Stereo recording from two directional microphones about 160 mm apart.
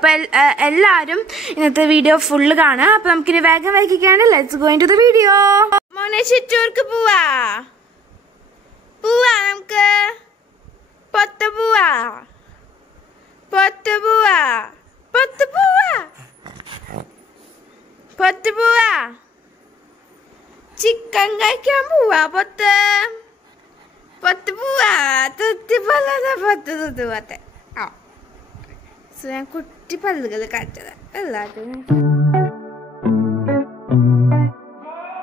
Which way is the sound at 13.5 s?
5° left (ahead or behind).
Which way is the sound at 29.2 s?
5° left (ahead or behind).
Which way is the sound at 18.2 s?
5° right (ahead or behind).